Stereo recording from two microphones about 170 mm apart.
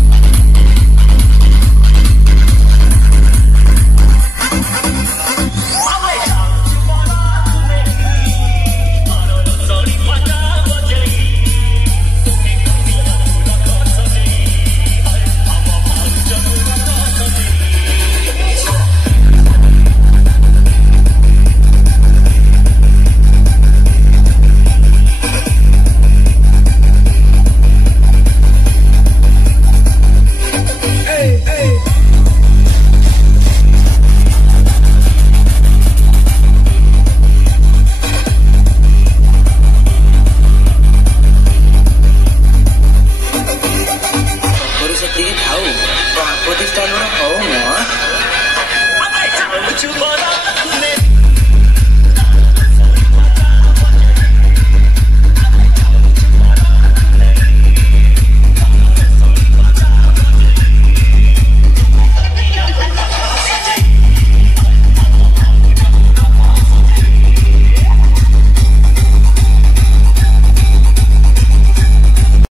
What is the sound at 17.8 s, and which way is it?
Music, centre (ahead or behind).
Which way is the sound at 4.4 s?
20° left (ahead or behind).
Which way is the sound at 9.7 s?
5° left (ahead or behind).